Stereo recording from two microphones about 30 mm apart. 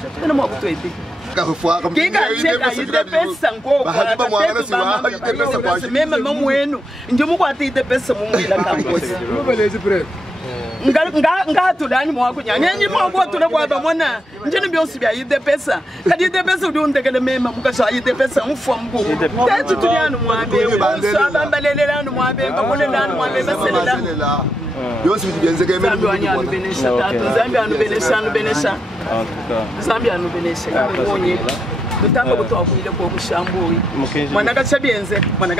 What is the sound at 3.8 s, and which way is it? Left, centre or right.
A man's voice, right.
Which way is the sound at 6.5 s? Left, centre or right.
Centre.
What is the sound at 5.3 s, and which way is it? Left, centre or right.
Speech, centre.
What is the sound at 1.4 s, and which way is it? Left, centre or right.
Speech, right.